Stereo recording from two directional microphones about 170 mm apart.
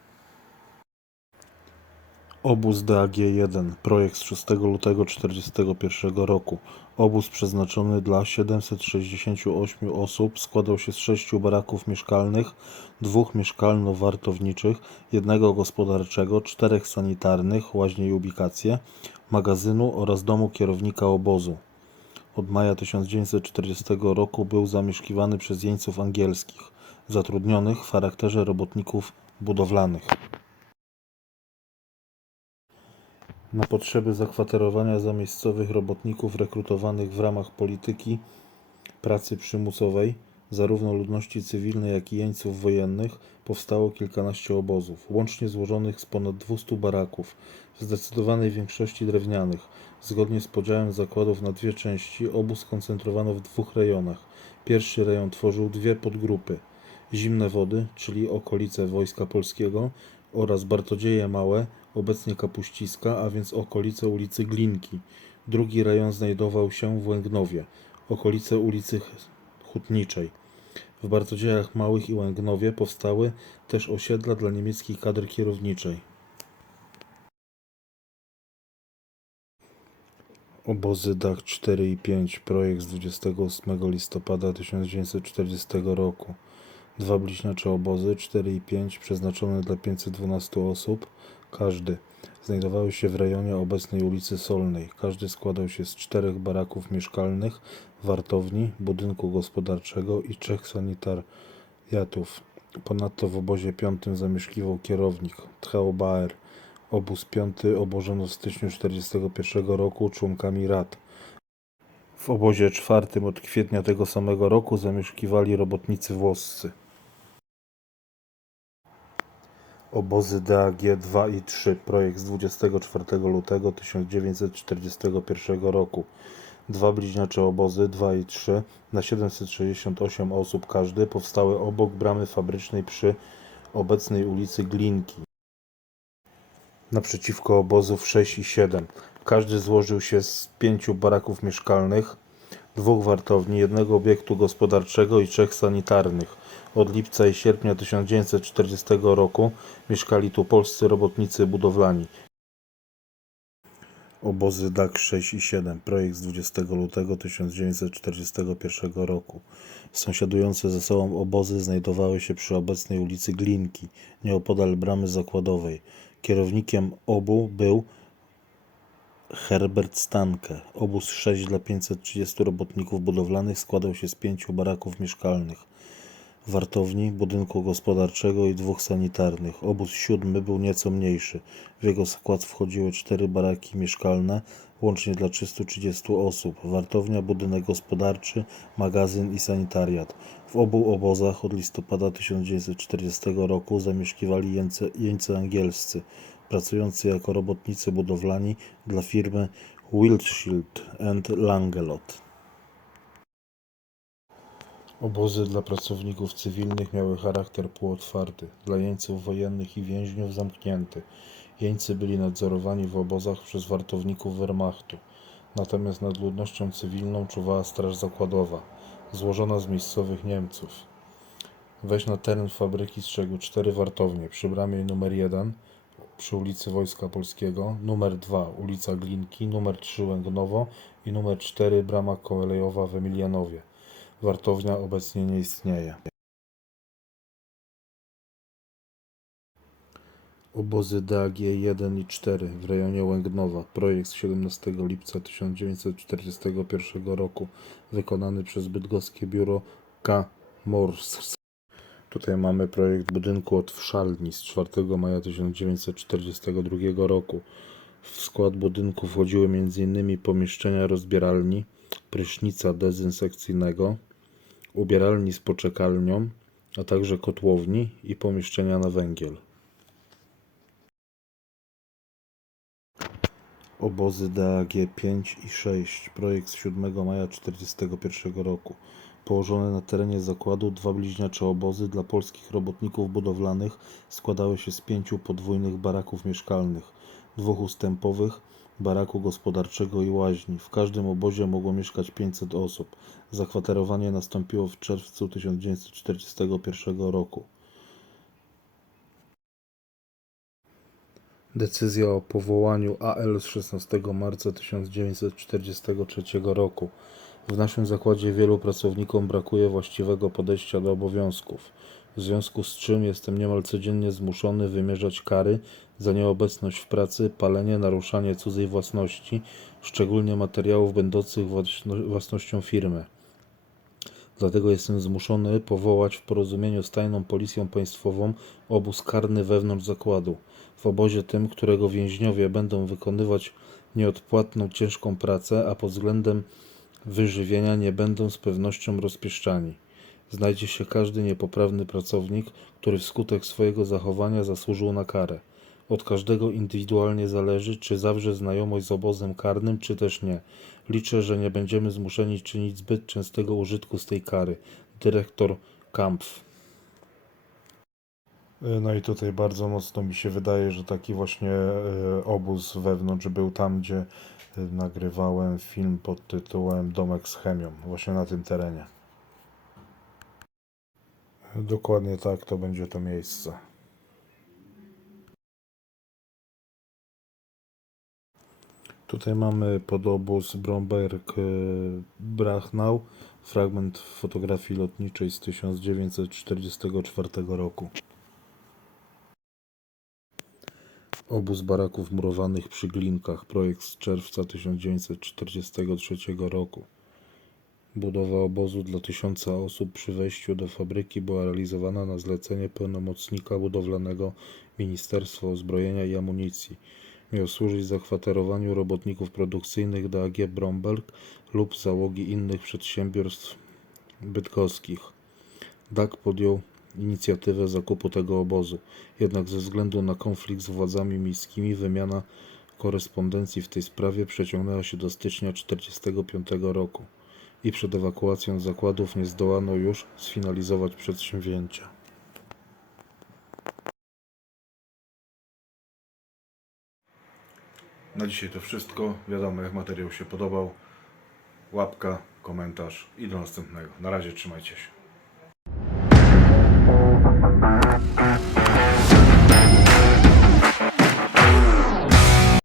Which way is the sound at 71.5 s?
40° left (ahead or behind).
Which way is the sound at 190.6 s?
25° left (ahead or behind).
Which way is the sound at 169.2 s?
15° left (ahead or behind).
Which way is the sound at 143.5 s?
10° left (ahead or behind).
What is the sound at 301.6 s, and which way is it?
Speech, 20° left (ahead or behind).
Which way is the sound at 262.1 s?
45° left (ahead or behind).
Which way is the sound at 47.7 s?
40° left (ahead or behind).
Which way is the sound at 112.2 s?
10° left (ahead or behind).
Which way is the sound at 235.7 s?
20° left (ahead or behind).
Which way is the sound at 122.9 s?
25° left (ahead or behind).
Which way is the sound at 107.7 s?
45° left (ahead or behind).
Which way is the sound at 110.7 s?
25° left (ahead or behind).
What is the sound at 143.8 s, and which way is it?
Speech, 30° left (ahead or behind).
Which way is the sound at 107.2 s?
25° left (ahead or behind).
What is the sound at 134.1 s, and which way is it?
Speech, 10° left (ahead or behind).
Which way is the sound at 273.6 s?
30° left (ahead or behind).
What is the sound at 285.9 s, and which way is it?
Speech, 35° left (ahead or behind).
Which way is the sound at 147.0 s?
5° left (ahead or behind).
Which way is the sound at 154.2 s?
20° left (ahead or behind).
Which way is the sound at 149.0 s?
40° left (ahead or behind).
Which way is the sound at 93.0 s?
25° left (ahead or behind).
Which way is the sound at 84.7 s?
30° left (ahead or behind).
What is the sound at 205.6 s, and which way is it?
Speech, 40° left (ahead or behind).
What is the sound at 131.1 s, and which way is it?
Speech, 45° left (ahead or behind).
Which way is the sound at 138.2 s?
5° left (ahead or behind).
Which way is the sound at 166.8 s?
20° left (ahead or behind).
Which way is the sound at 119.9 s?
25° left (ahead or behind).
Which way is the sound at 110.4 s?
30° left (ahead or behind).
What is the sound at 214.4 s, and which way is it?
Speech, 45° left (ahead or behind).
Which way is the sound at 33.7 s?
30° left (ahead or behind).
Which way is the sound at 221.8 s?
45° left (ahead or behind).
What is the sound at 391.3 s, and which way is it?
Speech, 25° left (ahead or behind).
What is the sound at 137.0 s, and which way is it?
Speech, 25° left (ahead or behind).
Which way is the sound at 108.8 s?
35° left (ahead or behind).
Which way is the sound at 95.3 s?
30° left (ahead or behind).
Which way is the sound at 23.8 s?
35° left (ahead or behind).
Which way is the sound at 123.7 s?
10° left (ahead or behind).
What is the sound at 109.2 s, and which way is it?
Speech, 45° left (ahead or behind).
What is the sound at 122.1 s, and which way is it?
Speech, 10° left (ahead or behind).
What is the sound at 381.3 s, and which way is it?
Speech, 35° left (ahead or behind).